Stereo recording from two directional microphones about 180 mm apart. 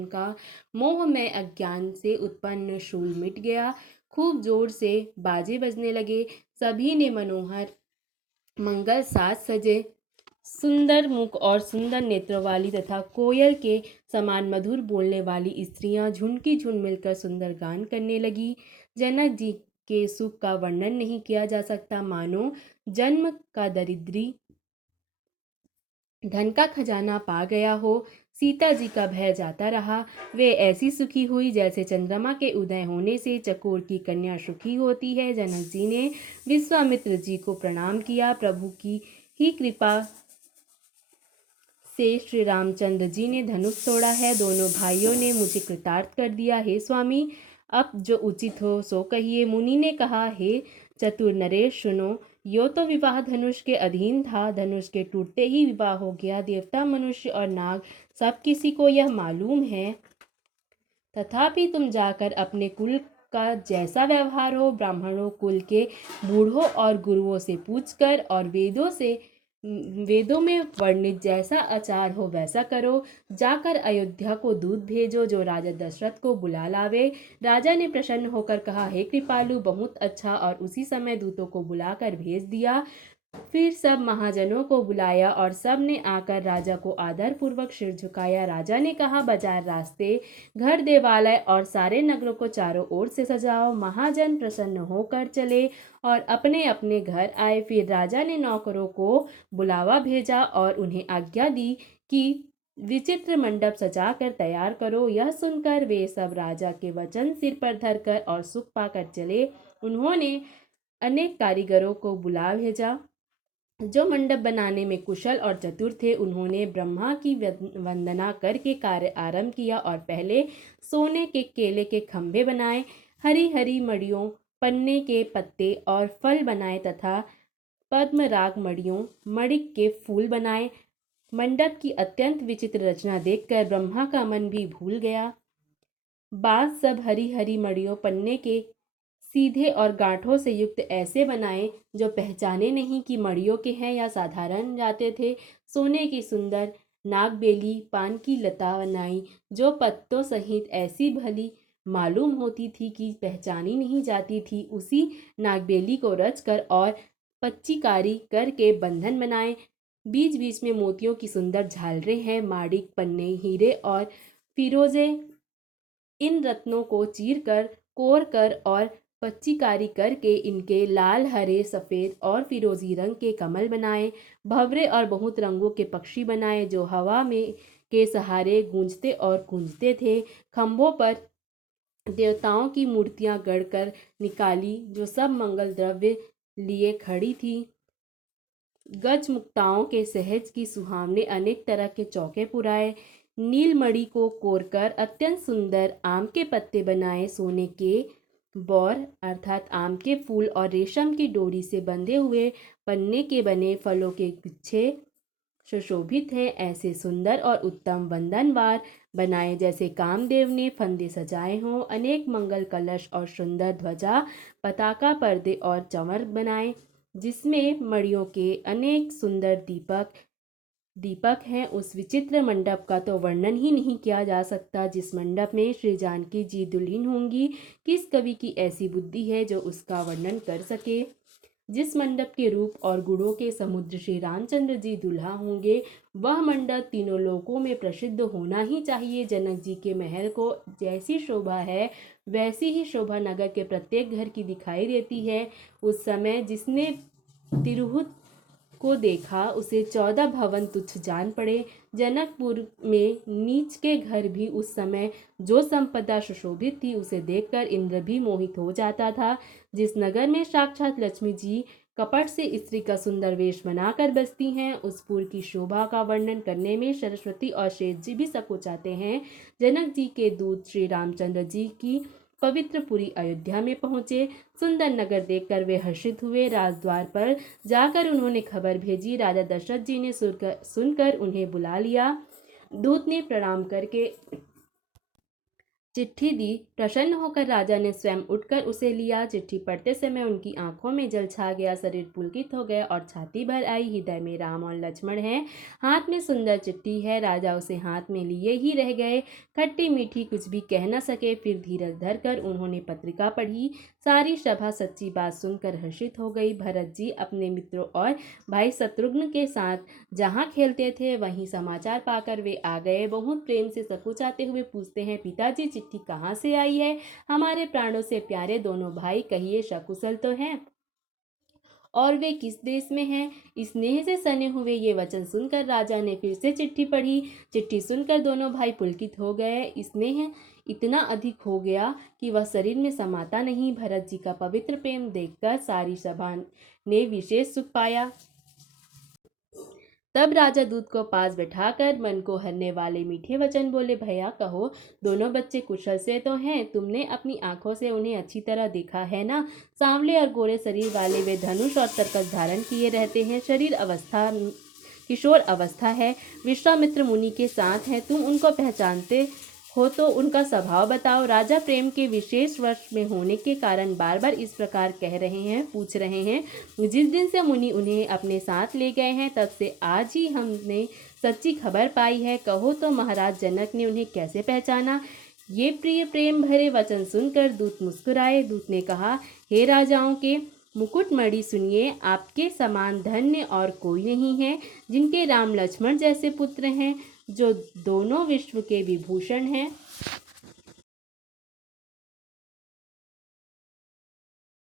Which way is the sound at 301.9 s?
45° right (ahead or behind).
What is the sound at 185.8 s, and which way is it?
Speech, 50° right (ahead or behind).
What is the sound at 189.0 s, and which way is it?
Speech, 50° right (ahead or behind).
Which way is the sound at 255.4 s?
50° right (ahead or behind).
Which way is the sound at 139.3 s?
50° right (ahead or behind).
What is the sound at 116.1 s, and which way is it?
A woman's voice, 45° right (ahead or behind).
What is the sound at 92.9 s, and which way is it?
A woman's voice, 50° right (ahead or behind).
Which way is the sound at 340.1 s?
50° right (ahead or behind).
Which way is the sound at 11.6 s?
35° right (ahead or behind).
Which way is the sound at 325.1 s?
45° right (ahead or behind).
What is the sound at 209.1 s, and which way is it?
Speech, 50° right (ahead or behind).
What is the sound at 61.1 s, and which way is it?
Speech, 40° right (ahead or behind).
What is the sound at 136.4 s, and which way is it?
A woman's voice, 45° right (ahead or behind).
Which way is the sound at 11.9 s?
50° right (ahead or behind).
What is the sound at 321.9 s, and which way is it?
Speech, 40° right (ahead or behind).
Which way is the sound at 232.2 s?
45° right (ahead or behind).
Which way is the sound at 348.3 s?
45° right (ahead or behind).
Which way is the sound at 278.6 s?
50° right (ahead or behind).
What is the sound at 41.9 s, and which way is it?
Speech, 50° right (ahead or behind).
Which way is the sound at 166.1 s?
45° right (ahead or behind).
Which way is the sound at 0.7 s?
55° right (ahead or behind).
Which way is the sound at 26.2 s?
50° right (ahead or behind).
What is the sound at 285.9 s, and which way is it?
Speech, 55° right (ahead or behind).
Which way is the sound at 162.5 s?
50° right (ahead or behind).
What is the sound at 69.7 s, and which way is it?
Speech, 55° right (ahead or behind).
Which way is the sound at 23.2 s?
45° right (ahead or behind).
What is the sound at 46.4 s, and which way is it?
Speech, 50° right (ahead or behind).